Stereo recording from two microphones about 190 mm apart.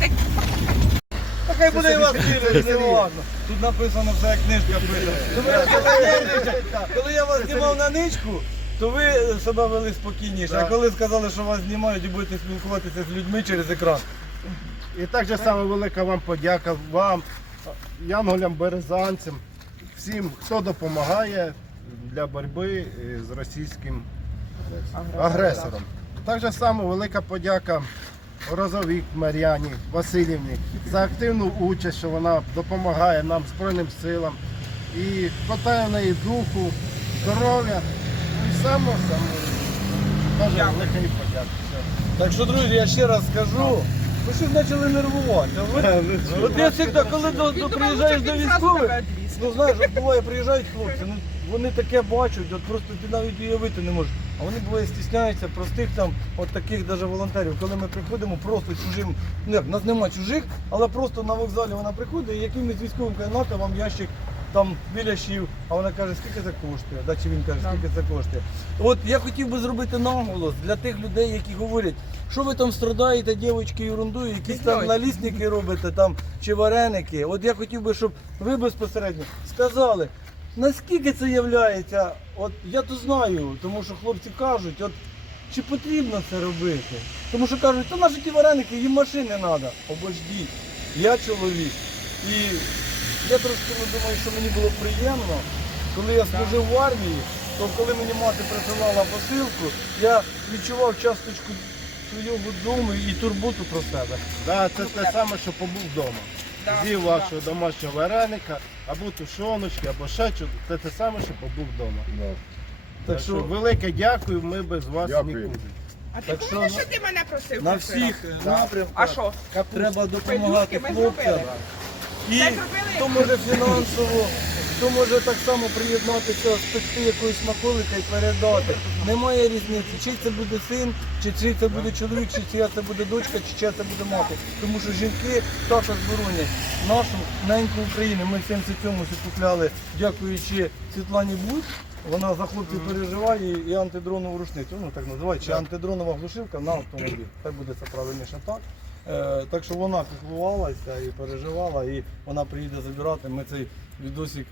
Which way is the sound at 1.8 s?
10° right (ahead or behind).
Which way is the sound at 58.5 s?
15° right (ahead or behind).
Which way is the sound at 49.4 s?
20° right (ahead or behind).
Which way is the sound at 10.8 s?
20° right (ahead or behind).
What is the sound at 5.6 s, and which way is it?
Speech, 20° left (ahead or behind).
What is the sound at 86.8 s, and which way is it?
Speech, 40° right (ahead or behind).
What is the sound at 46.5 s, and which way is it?
Speech, 10° right (ahead or behind).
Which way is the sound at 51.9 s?
10° right (ahead or behind).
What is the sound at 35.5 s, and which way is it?
Speech, centre (ahead or behind).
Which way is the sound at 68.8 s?
15° right (ahead or behind).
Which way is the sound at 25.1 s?
Centre (ahead or behind).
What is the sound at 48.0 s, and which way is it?
Speech, 10° right (ahead or behind).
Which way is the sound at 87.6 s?
20° right (ahead or behind).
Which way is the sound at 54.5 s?
Centre (ahead or behind).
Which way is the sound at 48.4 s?
15° left (ahead or behind).